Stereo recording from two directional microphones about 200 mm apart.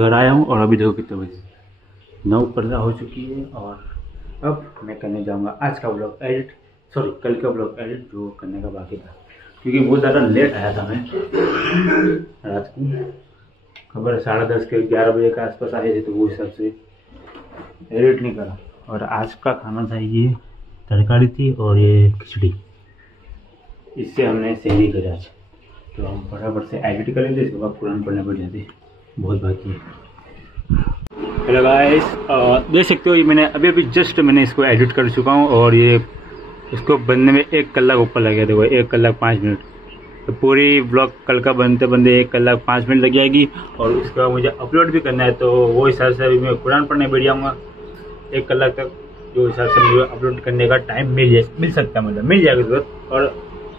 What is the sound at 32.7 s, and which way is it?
Speech, 30° right (ahead or behind).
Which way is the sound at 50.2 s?
5° right (ahead or behind).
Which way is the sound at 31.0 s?
Centre (ahead or behind).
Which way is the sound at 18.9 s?
Centre (ahead or behind).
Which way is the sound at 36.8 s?
10° right (ahead or behind).